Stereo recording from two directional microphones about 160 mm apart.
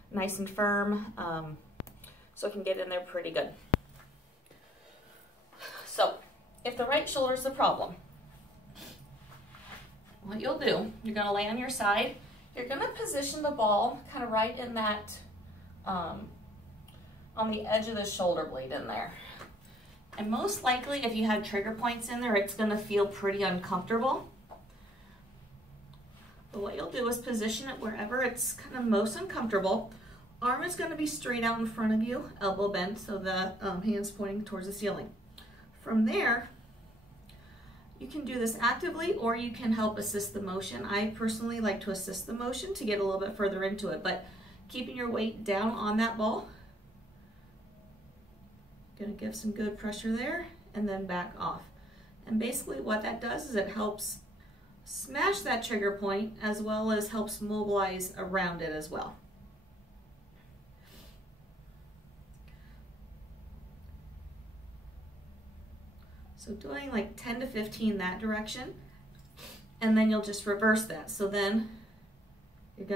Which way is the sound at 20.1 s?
Centre (ahead or behind).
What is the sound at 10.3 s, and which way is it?
A woman's voice, centre (ahead or behind).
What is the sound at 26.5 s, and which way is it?
A woman's voice, centre (ahead or behind).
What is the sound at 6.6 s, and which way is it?
A woman's voice, 10° left (ahead or behind).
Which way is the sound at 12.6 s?
10° left (ahead or behind).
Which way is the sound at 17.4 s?
20° left (ahead or behind).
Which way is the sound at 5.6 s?
Centre (ahead or behind).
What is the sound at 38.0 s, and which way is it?
A woman's voice, centre (ahead or behind).